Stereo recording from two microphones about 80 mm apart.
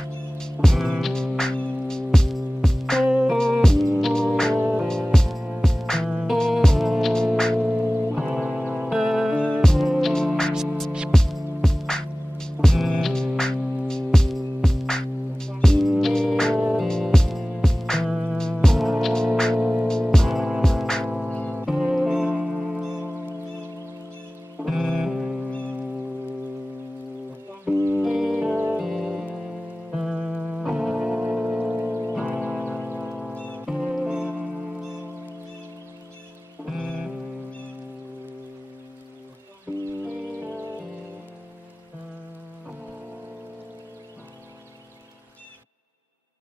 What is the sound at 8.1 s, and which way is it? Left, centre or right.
Music, centre.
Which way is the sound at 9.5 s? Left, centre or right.
Centre.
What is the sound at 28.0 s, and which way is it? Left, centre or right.
Music, centre.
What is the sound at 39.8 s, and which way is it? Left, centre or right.
Music, right.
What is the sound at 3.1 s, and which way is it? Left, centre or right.
Music, centre.